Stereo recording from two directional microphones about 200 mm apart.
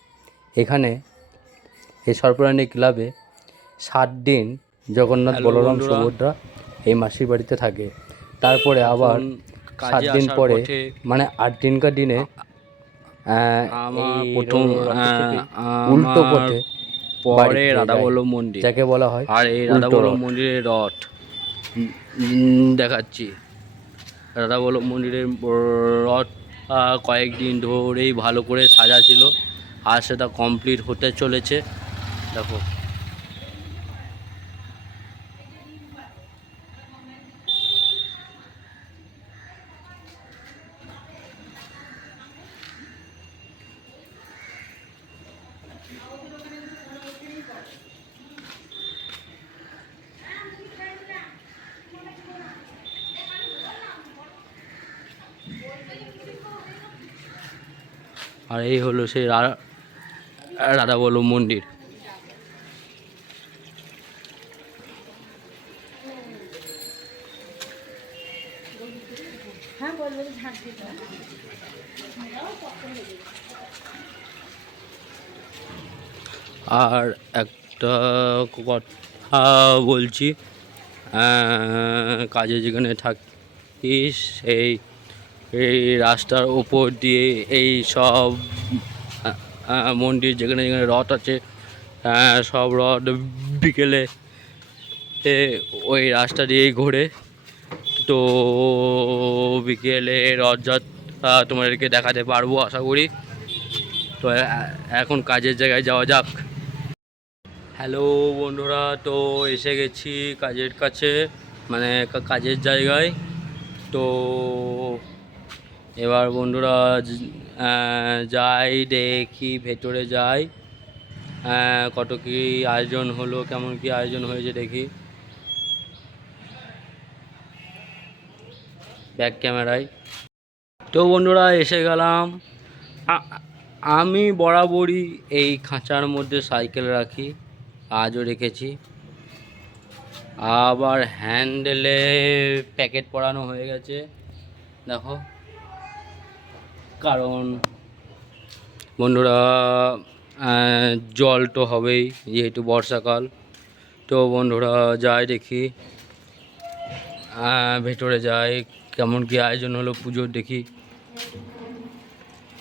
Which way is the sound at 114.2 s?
30° right (ahead or behind).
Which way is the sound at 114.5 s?
5° right (ahead or behind).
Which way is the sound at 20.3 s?
5° right (ahead or behind).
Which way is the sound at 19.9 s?
25° right (ahead or behind).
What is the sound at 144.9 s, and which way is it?
Speech, 5° right (ahead or behind).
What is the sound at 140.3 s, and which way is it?
Speech, centre (ahead or behind).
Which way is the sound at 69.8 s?
10° left (ahead or behind).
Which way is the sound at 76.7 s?
25° right (ahead or behind).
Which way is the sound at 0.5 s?
20° right (ahead or behind).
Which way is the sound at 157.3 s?
Centre (ahead or behind).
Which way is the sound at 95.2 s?
5° right (ahead or behind).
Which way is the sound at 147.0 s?
30° right (ahead or behind).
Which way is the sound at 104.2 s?
10° right (ahead or behind).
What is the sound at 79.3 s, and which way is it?
Speech, 20° right (ahead or behind).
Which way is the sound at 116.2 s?
Centre (ahead or behind).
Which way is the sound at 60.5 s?
15° right (ahead or behind).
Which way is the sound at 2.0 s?
15° right (ahead or behind).